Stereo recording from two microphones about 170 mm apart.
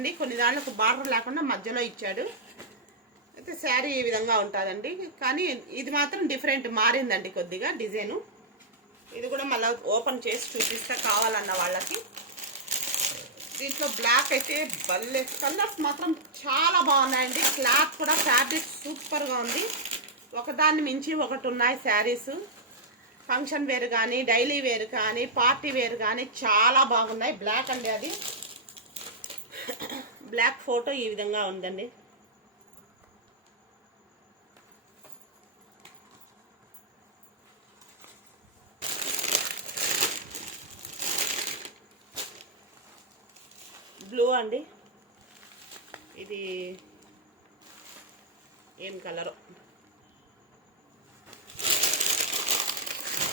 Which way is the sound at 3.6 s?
60° right (ahead or behind).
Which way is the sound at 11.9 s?
45° right (ahead or behind).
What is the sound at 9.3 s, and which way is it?
A woman's voice, 50° right (ahead or behind).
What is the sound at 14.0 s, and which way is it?
A woman's voice, 70° right (ahead or behind).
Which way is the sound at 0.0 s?
60° right (ahead or behind).